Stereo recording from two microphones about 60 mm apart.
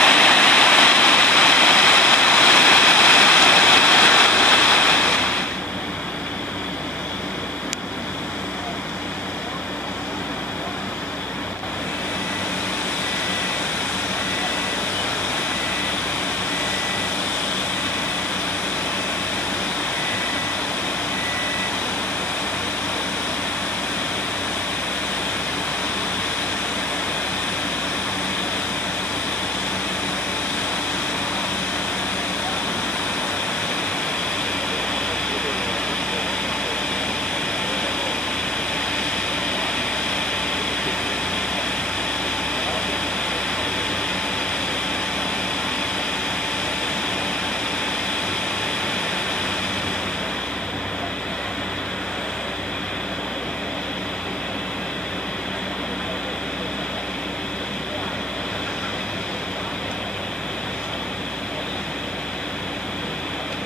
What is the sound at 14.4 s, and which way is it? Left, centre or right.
Waterfall, left.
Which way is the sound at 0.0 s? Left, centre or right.
Centre.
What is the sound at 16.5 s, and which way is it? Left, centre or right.
Vehicle, left.